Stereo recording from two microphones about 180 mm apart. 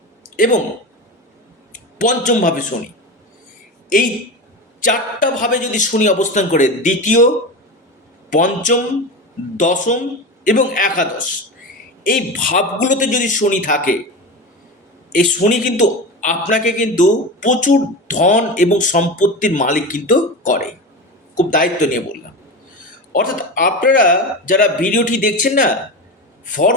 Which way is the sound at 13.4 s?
45° left (ahead or behind).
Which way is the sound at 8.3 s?
45° left (ahead or behind).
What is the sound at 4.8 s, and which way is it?
A man's voice, 45° left (ahead or behind).